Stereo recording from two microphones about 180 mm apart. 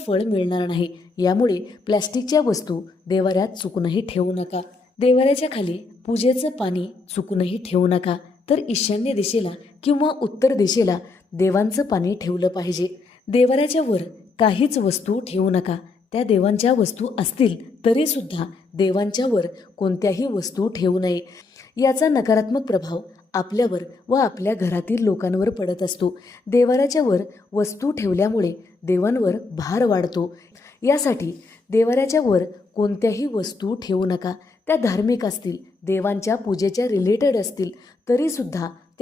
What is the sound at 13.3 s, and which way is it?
A woman's voice, 30° left (ahead or behind).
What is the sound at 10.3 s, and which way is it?
A woman's voice, 15° left (ahead or behind).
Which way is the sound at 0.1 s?
30° left (ahead or behind).